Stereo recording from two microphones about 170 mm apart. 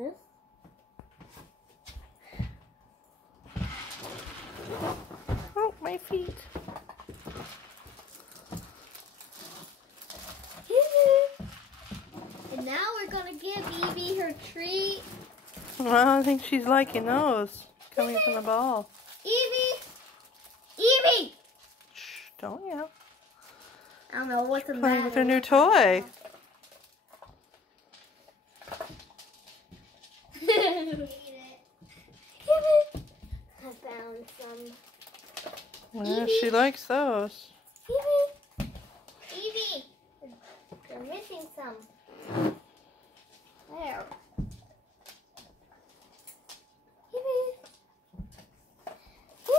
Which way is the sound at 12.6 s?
35° right (ahead or behind).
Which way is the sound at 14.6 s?
75° right (ahead or behind).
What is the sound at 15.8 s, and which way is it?
Speech, 5° left (ahead or behind).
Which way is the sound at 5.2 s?
10° left (ahead or behind).